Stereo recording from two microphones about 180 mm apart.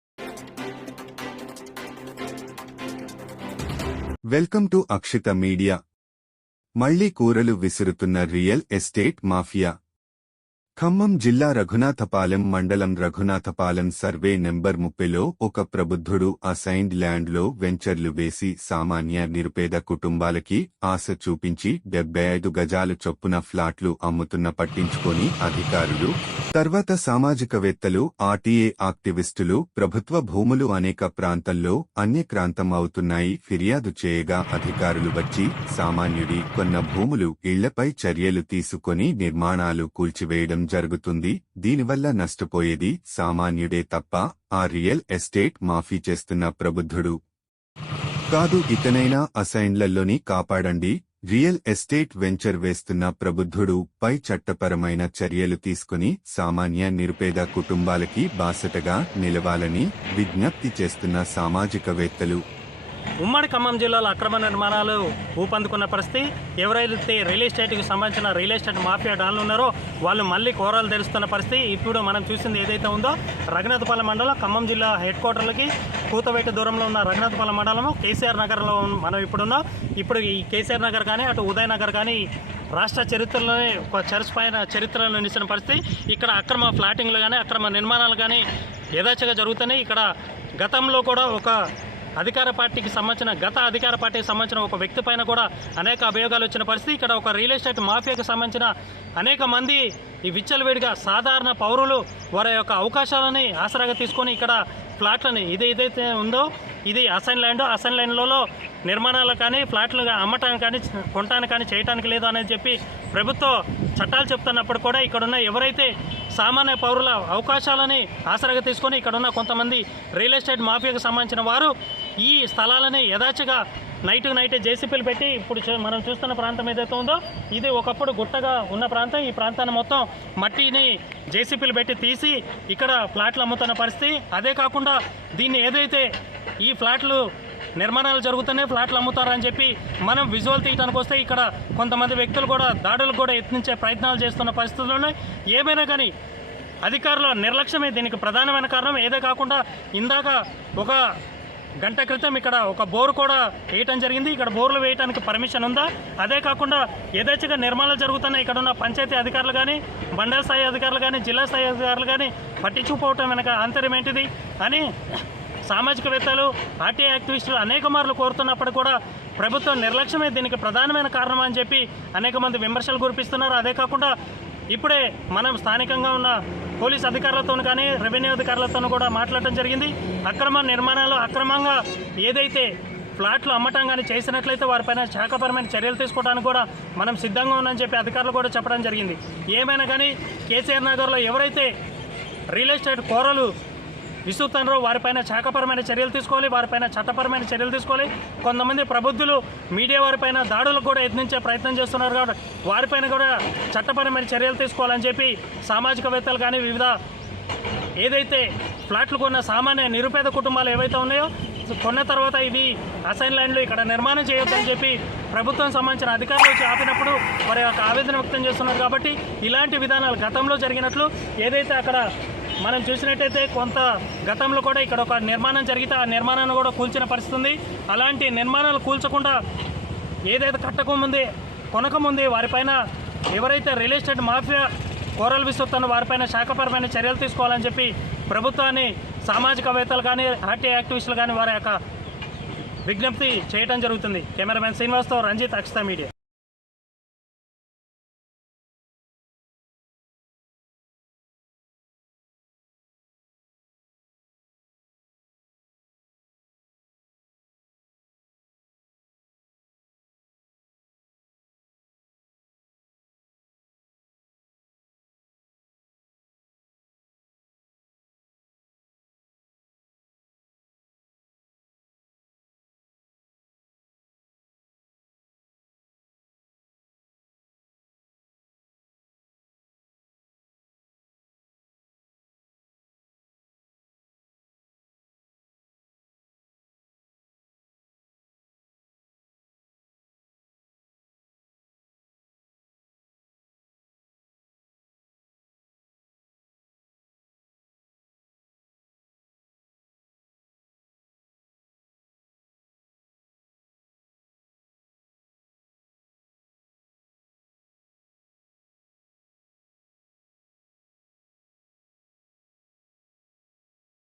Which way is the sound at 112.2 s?
10° right (ahead or behind).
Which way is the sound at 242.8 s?
20° right (ahead or behind).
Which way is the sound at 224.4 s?
20° right (ahead or behind).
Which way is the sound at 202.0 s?
20° right (ahead or behind).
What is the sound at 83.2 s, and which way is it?
Speech, 15° right (ahead or behind).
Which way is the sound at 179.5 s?
15° right (ahead or behind).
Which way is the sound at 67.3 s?
10° right (ahead or behind).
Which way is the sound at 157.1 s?
10° right (ahead or behind).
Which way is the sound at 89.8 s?
20° right (ahead or behind).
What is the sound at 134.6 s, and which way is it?
A man's voice, 20° right (ahead or behind).